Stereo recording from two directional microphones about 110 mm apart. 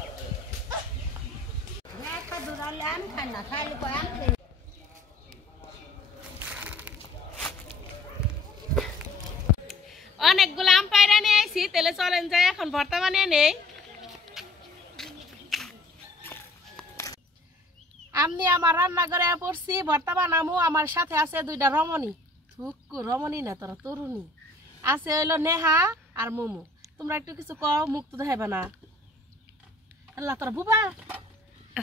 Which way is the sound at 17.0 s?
25° left (ahead or behind).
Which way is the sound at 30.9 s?
15° right (ahead or behind).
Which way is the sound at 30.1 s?
25° right (ahead or behind).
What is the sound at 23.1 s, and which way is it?
Speech, 25° right (ahead or behind).